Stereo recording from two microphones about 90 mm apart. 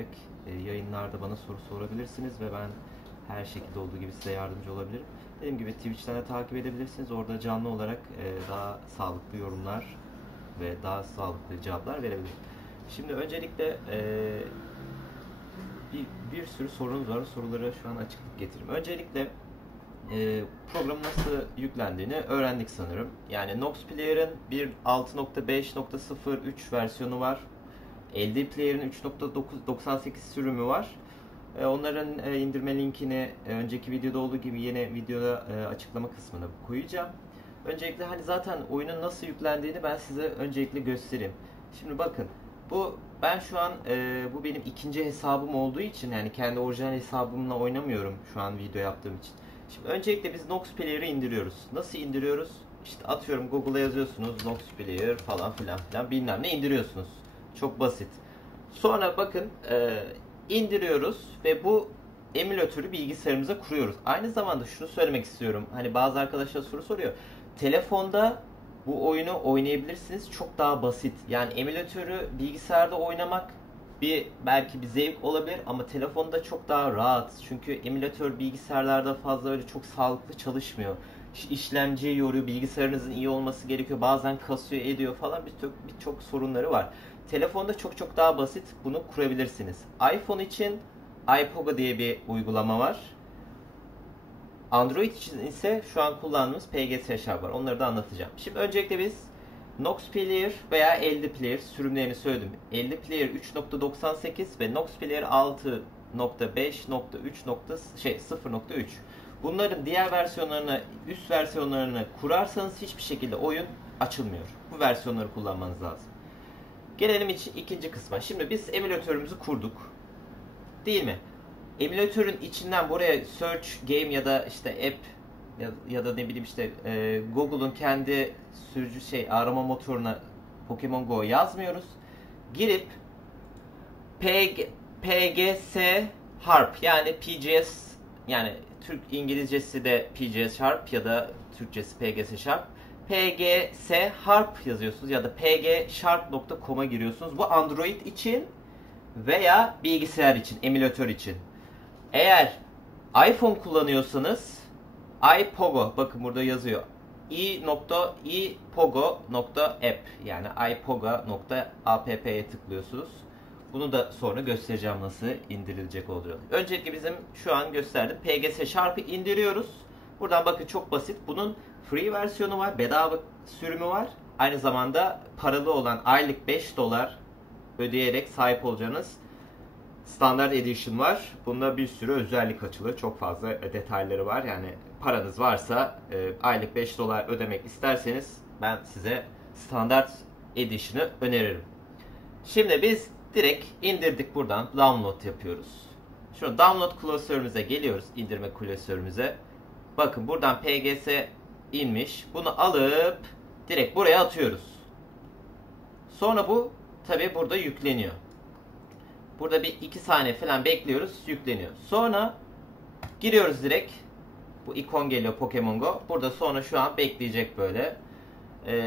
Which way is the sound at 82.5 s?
10° left (ahead or behind).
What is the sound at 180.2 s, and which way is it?
Speech, 15° left (ahead or behind).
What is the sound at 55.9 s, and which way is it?
Speech, 10° left (ahead or behind).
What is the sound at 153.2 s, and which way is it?
Speech, 5° left (ahead or behind).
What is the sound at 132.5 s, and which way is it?
Speech, 15° left (ahead or behind).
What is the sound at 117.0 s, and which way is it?
Speech, 5° left (ahead or behind).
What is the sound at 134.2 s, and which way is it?
Speech, 10° left (ahead or behind).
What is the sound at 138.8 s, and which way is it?
Speech, 5° left (ahead or behind).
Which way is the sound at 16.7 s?
5° left (ahead or behind).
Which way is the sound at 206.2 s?
5° left (ahead or behind).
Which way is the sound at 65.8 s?
Centre (ahead or behind).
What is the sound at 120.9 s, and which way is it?
Speech, 10° left (ahead or behind).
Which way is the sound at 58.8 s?
15° left (ahead or behind).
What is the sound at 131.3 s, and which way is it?
Speech, centre (ahead or behind).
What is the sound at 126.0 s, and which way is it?
Speech, centre (ahead or behind).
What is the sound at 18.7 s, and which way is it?
Speech, 5° left (ahead or behind).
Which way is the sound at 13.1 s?
10° left (ahead or behind).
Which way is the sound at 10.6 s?
5° left (ahead or behind).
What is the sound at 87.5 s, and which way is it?
Speech, centre (ahead or behind).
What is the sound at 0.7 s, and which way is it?
Speech, 5° left (ahead or behind).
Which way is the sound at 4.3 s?
5° left (ahead or behind).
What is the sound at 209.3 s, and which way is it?
Speech, 10° left (ahead or behind).